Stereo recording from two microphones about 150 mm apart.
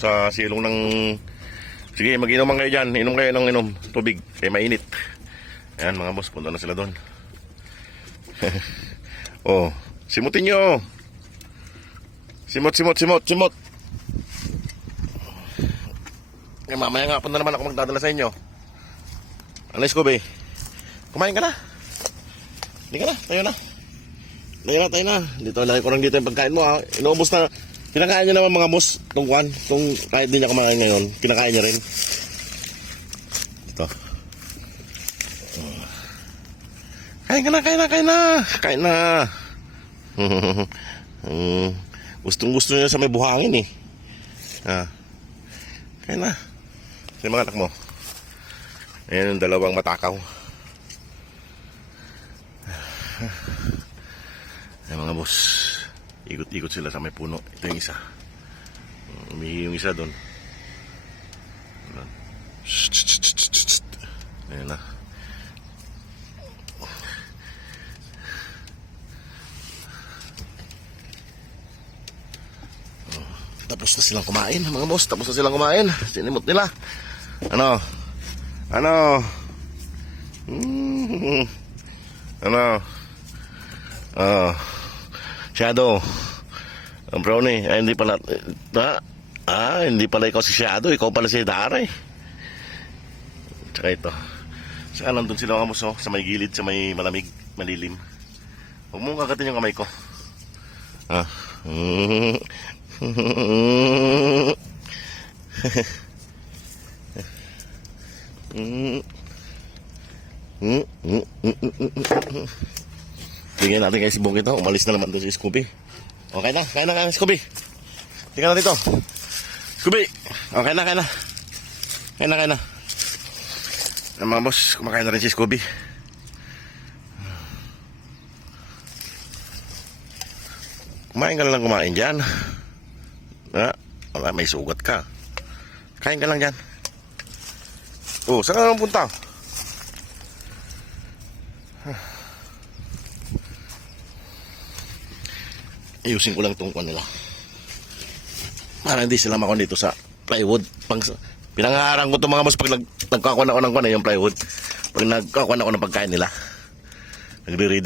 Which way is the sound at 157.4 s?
15° right (ahead or behind).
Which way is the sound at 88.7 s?
25° left (ahead or behind).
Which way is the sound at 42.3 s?
30° right (ahead or behind).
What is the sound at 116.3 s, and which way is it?
A man's voice, 65° right (ahead or behind).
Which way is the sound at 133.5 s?
15° right (ahead or behind).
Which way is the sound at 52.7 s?
20° right (ahead or behind).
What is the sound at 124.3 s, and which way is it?
Speech, 10° right (ahead or behind).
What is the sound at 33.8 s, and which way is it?
Speech, 70° right (ahead or behind).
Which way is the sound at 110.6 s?
25° left (ahead or behind).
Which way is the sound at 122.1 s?
55° right (ahead or behind).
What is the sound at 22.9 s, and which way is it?
Speech, 60° right (ahead or behind).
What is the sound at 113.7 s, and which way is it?
Speech, 90° right.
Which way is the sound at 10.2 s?
Centre (ahead or behind).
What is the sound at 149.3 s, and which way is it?
A man's voice, 35° right (ahead or behind).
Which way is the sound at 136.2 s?
15° right (ahead or behind).